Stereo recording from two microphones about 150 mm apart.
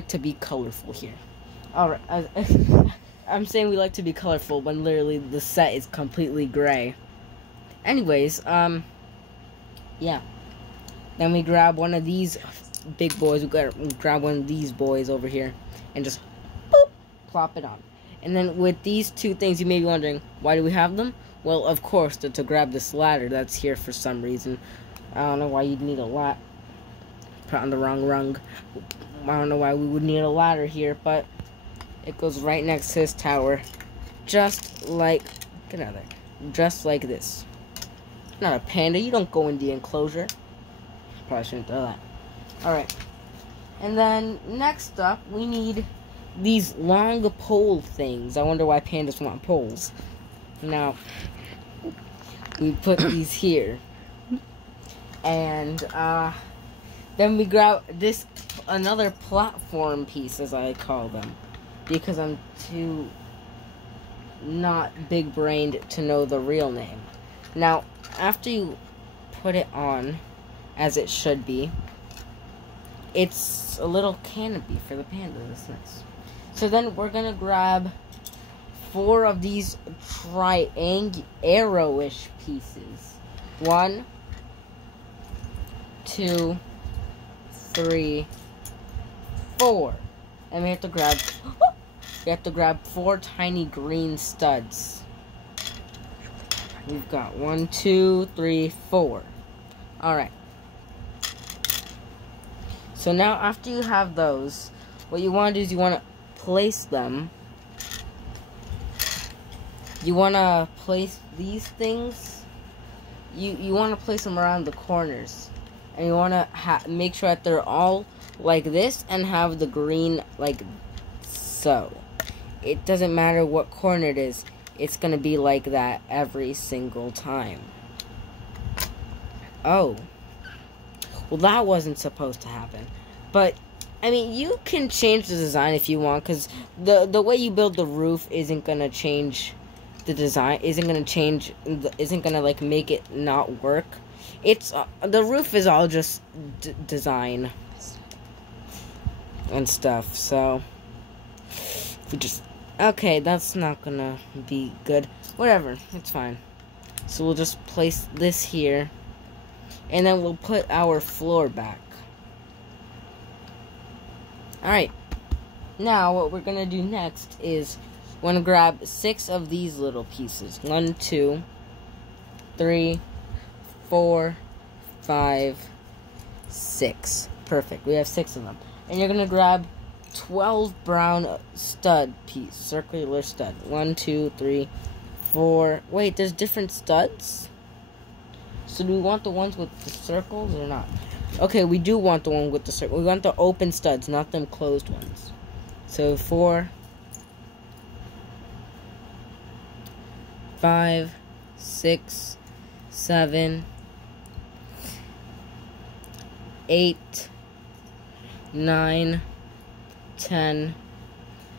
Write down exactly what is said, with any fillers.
to be colorful here. Alright, I, I, I'm saying we like to be colorful when literally the set is completely gray. Anyways, um, yeah. Then we grab one of these big boys, we, got, we grab one of these boys over here, and just, boop, plop it on. And then with these two things, you may be wondering, why do we have them? Well, of course, to, to grab this ladder that's here for some reason. I don't know why you'd need a ladder. Put on the wrong rung. I don't know why we would need a ladder here, but it goes right next to this tower. Just like, get out of there. Just like this. Not a panda, you don't go in the enclosure. Probably shouldn't do that. Alright. And then, next up, we need these long pole things. I wonder why pandas want poles. Now, we put these here. And, uh, then we grab this, another platform piece, as I call them. Because I'm too not big-brained to know the real name. Now, after you put it on, as it should be, it's a little canopy for the panda. That's nice. So then we're going to grab four of these triangular arrow-ish pieces. One, two, three, four. And we have to grab, we have to grab four tiny green studs. We've got one, two, three, four. Alright. So now after you have those, what you want to do is you want to place them. You want to place these things. You, you want to place them around the corners. And you want to ha make sure that they're all like this and have the green like so. It doesn't matter what corner it is. It's going to be like that every single time. Oh. Well, that wasn't supposed to happen. But, I mean, you can change the design if you want. Because the, the way you build the roof isn't going to change the design. Isn't going to change. Isn't going to, like, make it not work. It's, uh, the roof is all just d design. And stuff. So, if we just... Okay, that's not gonna be good. Whatever, it's fine. So we'll just place this here. And then we'll put our floor back. Alright. Now, what we're gonna do next is we're gonna grab six of these little pieces. One, two, three, four, five, six. Perfect. We have six of them. And you're gonna grab twelve brown stud piece, circular stud. One, two, three, four. Wait, there's different studs? So do we want the ones with the circles or not? Okay, we do want the one with the circle. We want the open studs, not them closed ones. So four, five, six, seven, eight, nine, ten,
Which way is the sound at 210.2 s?
60° left (ahead or behind).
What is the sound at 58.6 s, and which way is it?
Speech, 50° left (ahead or behind).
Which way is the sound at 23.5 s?
50° left (ahead or behind).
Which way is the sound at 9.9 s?
45° left (ahead or behind).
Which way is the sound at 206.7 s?
65° left (ahead or behind).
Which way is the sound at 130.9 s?
40° left (ahead or behind).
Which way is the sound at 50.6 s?
55° left (ahead or behind).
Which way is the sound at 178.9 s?
40° left (ahead or behind).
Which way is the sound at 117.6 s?
35° left (ahead or behind).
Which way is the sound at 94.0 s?
40° left (ahead or behind).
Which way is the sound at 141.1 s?
45° left (ahead or behind).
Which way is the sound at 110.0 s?
35° left (ahead or behind).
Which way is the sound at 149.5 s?
35° left (ahead or behind).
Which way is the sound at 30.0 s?
45° left (ahead or behind).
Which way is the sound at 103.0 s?
35° left (ahead or behind).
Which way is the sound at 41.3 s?
40° left (ahead or behind).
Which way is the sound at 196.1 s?
45° left (ahead or behind).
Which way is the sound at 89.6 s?
35° left (ahead or behind).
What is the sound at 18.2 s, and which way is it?
Speech, 55° left (ahead or behind).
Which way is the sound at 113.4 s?
30° left (ahead or behind).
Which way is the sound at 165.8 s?
25° left (ahead or behind).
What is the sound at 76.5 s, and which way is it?
Speech, 35° left (ahead or behind).